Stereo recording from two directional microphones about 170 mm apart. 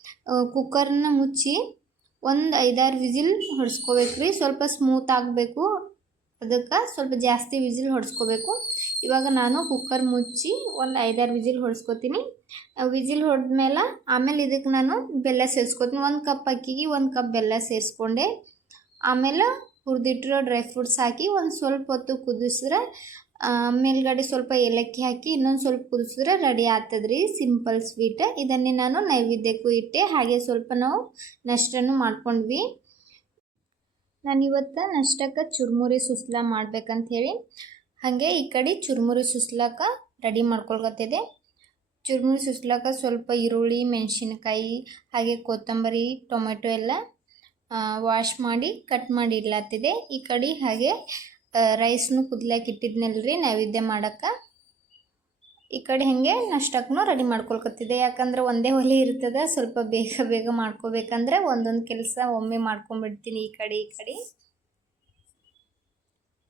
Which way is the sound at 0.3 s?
20° right (ahead or behind).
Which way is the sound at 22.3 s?
15° right (ahead or behind).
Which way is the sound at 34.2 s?
25° right (ahead or behind).